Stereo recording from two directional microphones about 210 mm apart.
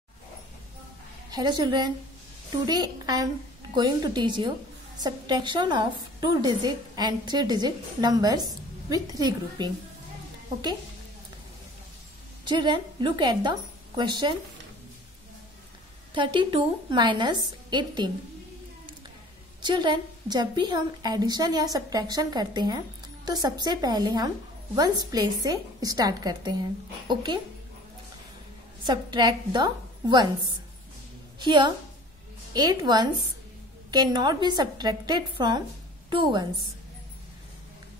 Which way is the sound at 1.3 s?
20° right (ahead or behind).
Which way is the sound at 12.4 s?
20° right (ahead or behind).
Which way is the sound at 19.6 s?
20° right (ahead or behind).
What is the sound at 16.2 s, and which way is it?
A woman's voice, 25° right (ahead or behind).